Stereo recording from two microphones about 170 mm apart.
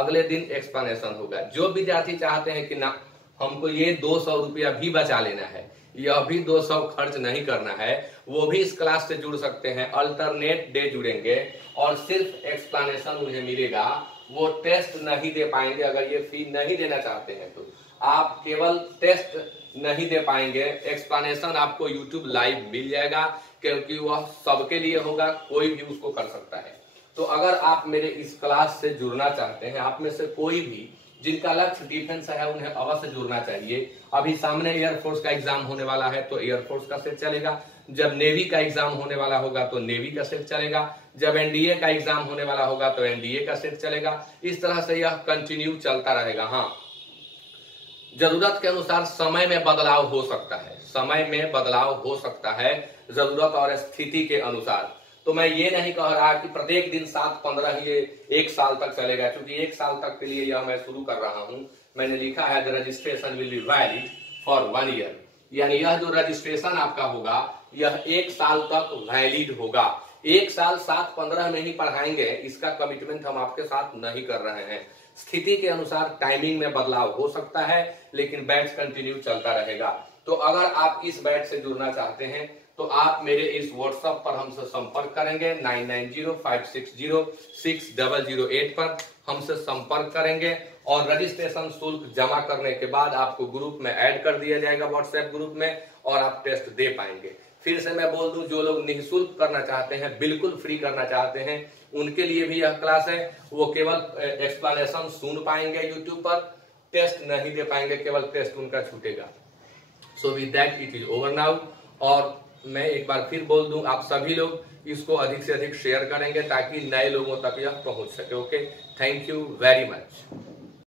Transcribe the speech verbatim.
अगले दिन एक्सप्लेनेशन होगा। जो विद्यार्थी चाहते हैं कि ना हमको ये दो सौ रुपया भी बचा लेना है, यह भी दो सौ खर्च नहीं करना है, वो भी इस क्लास से जुड़ सकते हैं। अल्टरनेट डे जुड़ेंगे और सिर्फ एक्सप्लेनेशन उन्हें मिलेगा, वो टेस्ट नहीं दे पाएंगे। अगर ये फी नहीं देना चाहते हैं तो आप केवल टेस्ट नहीं दे पाएंगे, एक्सप्लेनेशन आपको यूट्यूब लाइव मिल जाएगा, क्योंकि वह सबके लिए होगा, कोई भी उसको कर सकता है। तो अगर आप मेरे इस क्लास से जुड़ना चाहते हैं, आप में से कोई भी जिनका लक्ष्य डिफेंस है उन्हें अवश्य जुड़ना चाहिए। अभी सामने एयरफोर्स का एग्जाम होने वाला है तो एयरफोर्स का सेट चलेगा, जब नेवी का एग्जाम होने वाला होगा तो नेवी का सेट चलेगा, जब एनडीए का एग्जाम होने वाला होगा तो एनडीए का सेट चलेगा। इस तरह से यह कंटिन्यू चलता रहेगा। हाँ, जरूरत के अनुसार समय में बदलाव हो सकता है, समय में बदलाव हो सकता है जरूरत और स्थिति के अनुसार। तो मैं ये नहीं कह रहा कि प्रत्येक दिन सात पंद्रह ये एक साल तक चलेगा, क्योंकि एक साल तक के लिए यह मैं शुरू कर रहा हूं। मैंने लिखा है the registration will be valid for one year, यानी यह जो रजिस्ट्रेशन आपका होगा यह एक साल तक वैलिड होगा। एक साल सात पंद्रह में ही पढ़ाएंगे, इसका कमिटमेंट हम आपके साथ नहीं कर रहे हैं। स्थिति के अनुसार टाइमिंग में बदलाव हो सकता है, लेकिन बैच कंटिन्यू चलता रहेगा। तो अगर आप इस बैच से जुड़ना चाहते हैं तो आप मेरे इस व्हाट्सएप पर हमसे संपर्क करेंगे nine nine zero five six zero six double zero eight पर हमसे संपर्क करेंगे और रजिस्ट्रेशन शुल्क जमा करने के बाद आपको ग्रुप में ऐड कर दिया जाएगा, व्हाट्सएप ग्रुप में, और आप टेस्ट दे पाएंगे। फिर से मैं बोल दूं, जो लोग निःशुल्क करना चाहते हैं, बिल्कुल फ्री करना चाहते हैं, उनके लिए भी यह क्लास है। वो केवल एक्सप्लेनेशन सुन पाएंगे यूट्यूब पर, टेस्ट नहीं दे पाएंगे, केवल टेस्ट उनका छूटेगा। So with that it is over now. और मैं एक बार फिर बोल दूं, आप सभी लोग इसको अधिक से अधिक शेयर करेंगे ताकि नए लोगों तक यह पहुंच सके। Okay, thank you very much.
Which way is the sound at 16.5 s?
15° left (ahead or behind).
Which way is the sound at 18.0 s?
15° left (ahead or behind).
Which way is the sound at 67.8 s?
15° left (ahead or behind).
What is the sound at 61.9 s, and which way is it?
Speech, 15° left (ahead or behind).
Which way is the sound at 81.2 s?
25° left (ahead or behind).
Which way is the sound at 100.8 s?
15° right (ahead or behind).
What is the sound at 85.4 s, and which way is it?
Speech, 10° left (ahead or behind).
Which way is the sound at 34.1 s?
10° left (ahead or behind).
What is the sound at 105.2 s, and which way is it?
A man's voice, 15° right (ahead or behind).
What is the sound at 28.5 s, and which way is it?
A man's voice, 15° left (ahead or behind).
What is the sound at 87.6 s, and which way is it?
A man's voice, 5° left (ahead or behind).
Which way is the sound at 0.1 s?
5° left (ahead or behind).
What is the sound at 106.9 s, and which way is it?
A man's voice, 20° right (ahead or behind).